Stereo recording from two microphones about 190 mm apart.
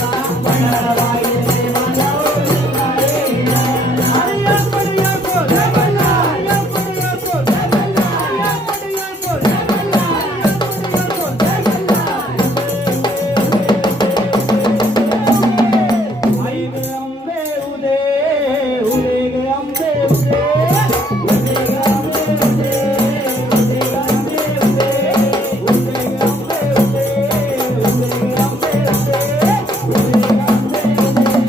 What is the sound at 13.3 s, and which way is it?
Music, 25° left (ahead or behind).